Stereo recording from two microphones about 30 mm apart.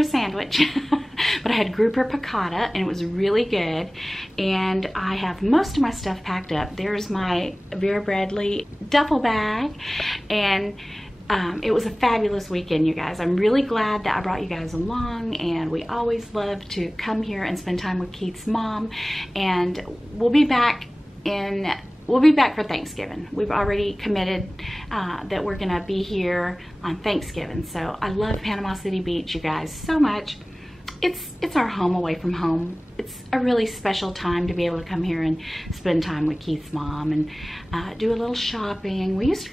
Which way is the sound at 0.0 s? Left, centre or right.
Centre.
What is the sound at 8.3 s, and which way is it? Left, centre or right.
A woman's voice, left.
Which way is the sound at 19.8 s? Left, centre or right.
Centre.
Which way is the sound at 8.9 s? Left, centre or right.
Centre.